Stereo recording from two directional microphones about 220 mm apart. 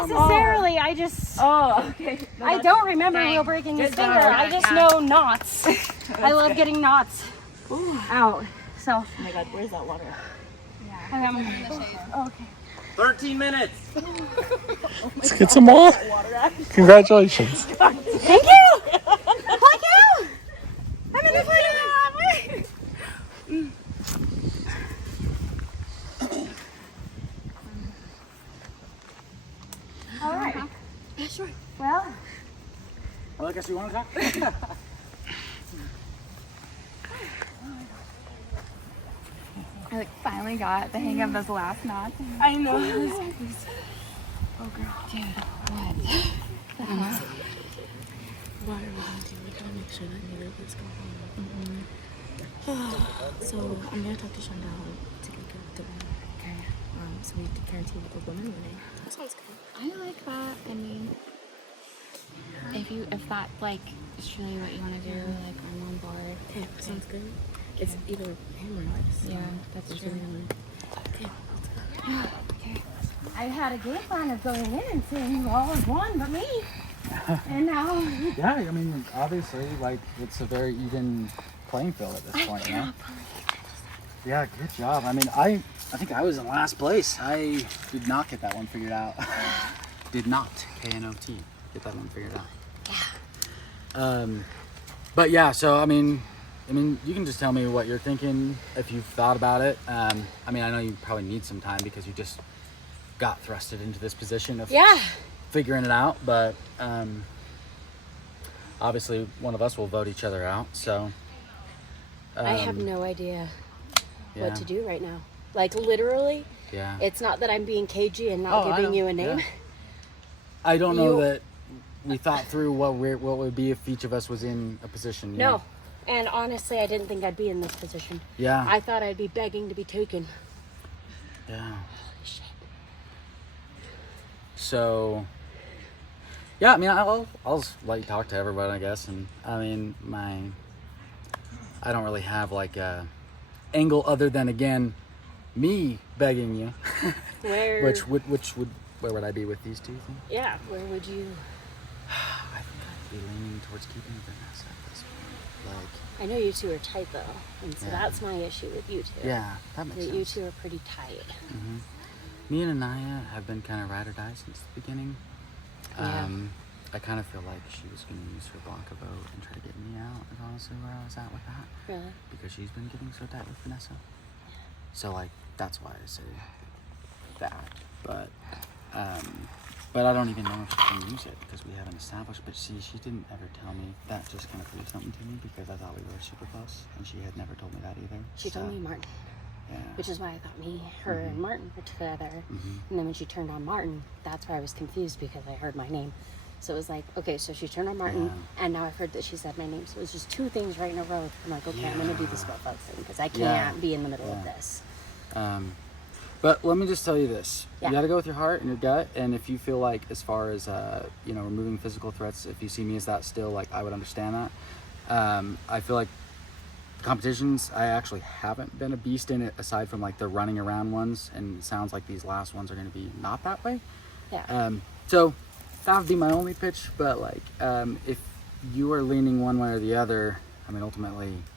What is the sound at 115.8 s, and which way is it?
A woman's voice, 20° right (ahead or behind).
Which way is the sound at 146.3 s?
15° left (ahead or behind).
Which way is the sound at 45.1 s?
25° right (ahead or behind).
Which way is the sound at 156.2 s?
20° right (ahead or behind).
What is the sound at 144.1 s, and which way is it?
Speech, 20° left (ahead or behind).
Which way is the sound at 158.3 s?
15° right (ahead or behind).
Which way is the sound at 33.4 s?
15° left (ahead or behind).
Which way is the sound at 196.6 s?
15° right (ahead or behind).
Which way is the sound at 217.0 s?
20° left (ahead or behind).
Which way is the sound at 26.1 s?
25° right (ahead or behind).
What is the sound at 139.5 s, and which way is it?
Speech, 15° left (ahead or behind).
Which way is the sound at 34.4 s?
20° left (ahead or behind).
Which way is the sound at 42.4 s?
30° left (ahead or behind).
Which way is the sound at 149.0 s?
20° left (ahead or behind).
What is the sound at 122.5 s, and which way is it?
Speech, 20° left (ahead or behind).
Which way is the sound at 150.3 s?
20° right (ahead or behind).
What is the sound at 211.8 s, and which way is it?
Speech, 20° left (ahead or behind).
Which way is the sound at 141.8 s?
20° left (ahead or behind).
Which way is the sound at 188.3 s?
15° right (ahead or behind).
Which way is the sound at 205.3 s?
30° left (ahead or behind).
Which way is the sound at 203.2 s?
15° right (ahead or behind).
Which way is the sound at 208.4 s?
25° left (ahead or behind).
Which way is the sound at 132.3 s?
20° right (ahead or behind).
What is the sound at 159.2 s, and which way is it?
Speech, 20° left (ahead or behind).